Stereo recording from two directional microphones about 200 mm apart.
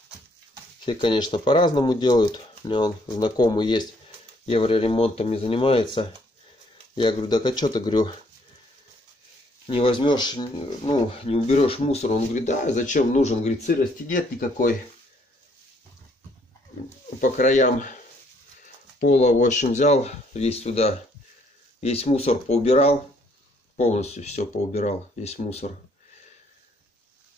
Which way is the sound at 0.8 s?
25° left (ahead or behind).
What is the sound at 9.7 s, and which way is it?
Speech, 25° left (ahead or behind).